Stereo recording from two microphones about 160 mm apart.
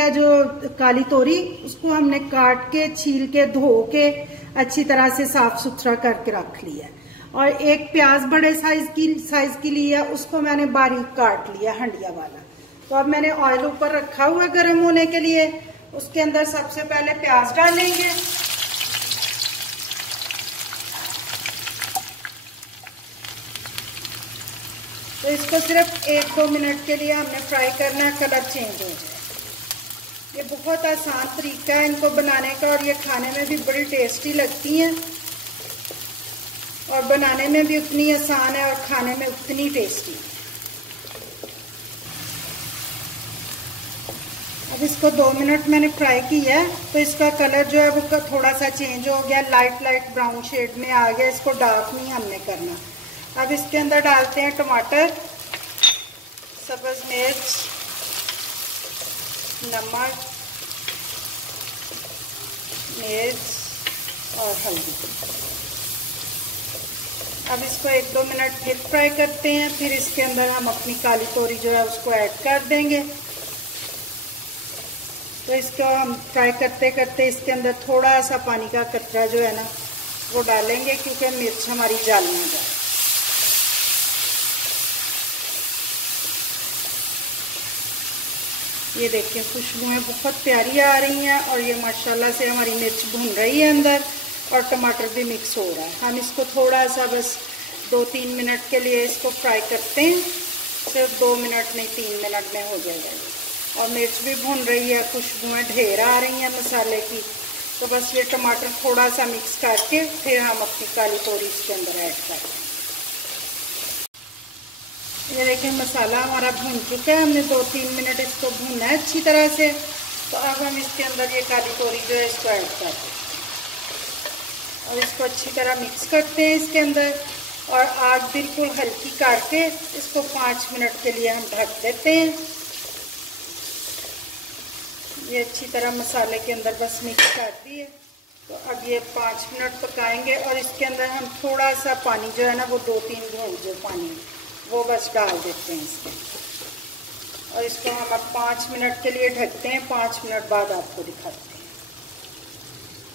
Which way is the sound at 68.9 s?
60° right (ahead or behind).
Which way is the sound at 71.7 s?
55° right (ahead or behind).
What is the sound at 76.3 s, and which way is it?
Frying, 65° right (ahead or behind).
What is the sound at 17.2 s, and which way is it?
A woman's voice, 55° right (ahead or behind).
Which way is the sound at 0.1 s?
65° right (ahead or behind).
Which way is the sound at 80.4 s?
65° right (ahead or behind).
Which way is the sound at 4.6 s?
65° right (ahead or behind).